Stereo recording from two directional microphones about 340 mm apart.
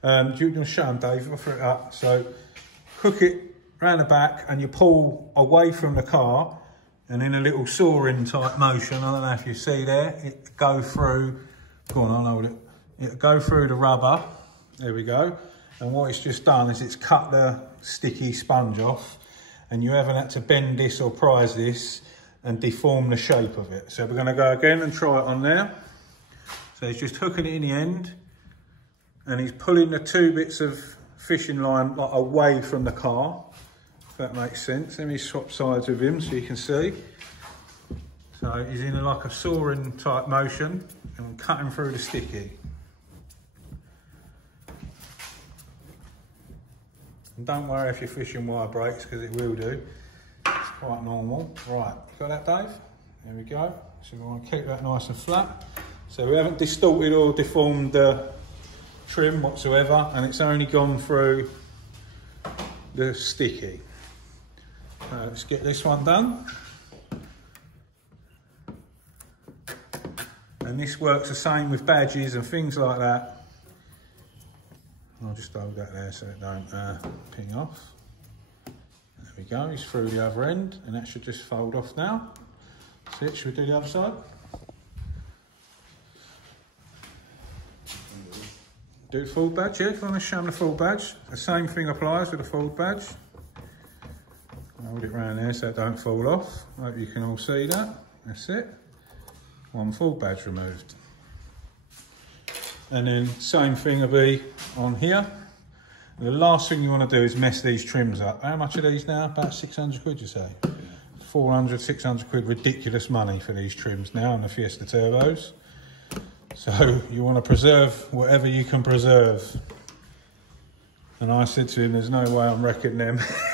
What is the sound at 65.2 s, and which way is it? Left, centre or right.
A man's voice, centre.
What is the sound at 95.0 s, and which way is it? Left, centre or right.
Speech, centre.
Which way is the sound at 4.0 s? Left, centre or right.
Right.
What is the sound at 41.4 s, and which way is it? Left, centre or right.
Speech, centre.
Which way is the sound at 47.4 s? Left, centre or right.
Centre.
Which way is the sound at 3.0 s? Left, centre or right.
Centre.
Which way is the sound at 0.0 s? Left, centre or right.
Centre.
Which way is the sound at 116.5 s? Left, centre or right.
Centre.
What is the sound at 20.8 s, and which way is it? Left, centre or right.
A man's voice, centre.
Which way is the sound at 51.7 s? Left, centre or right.
Right.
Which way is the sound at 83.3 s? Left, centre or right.
Centre.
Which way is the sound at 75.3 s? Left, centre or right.
Centre.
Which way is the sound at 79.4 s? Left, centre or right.
Centre.